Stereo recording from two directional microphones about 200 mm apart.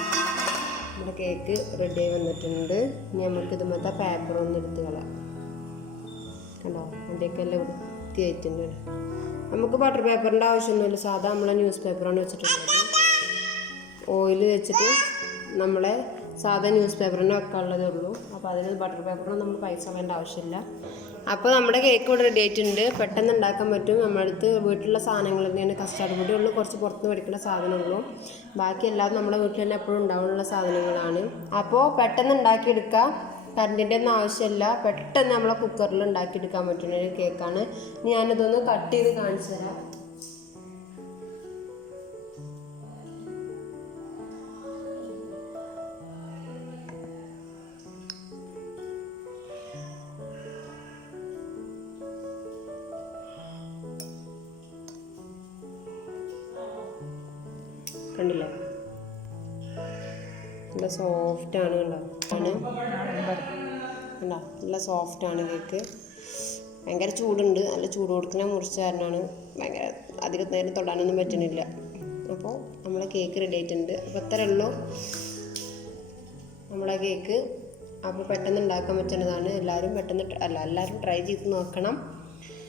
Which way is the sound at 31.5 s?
25° left (ahead or behind).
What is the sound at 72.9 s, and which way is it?
Speech, 35° left (ahead or behind).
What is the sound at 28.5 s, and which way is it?
A woman's voice, 35° left (ahead or behind).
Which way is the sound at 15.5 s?
30° left (ahead or behind).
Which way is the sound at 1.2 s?
30° left (ahead or behind).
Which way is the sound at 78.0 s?
35° left (ahead or behind).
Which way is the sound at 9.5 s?
35° left (ahead or behind).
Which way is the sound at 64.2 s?
35° left (ahead or behind).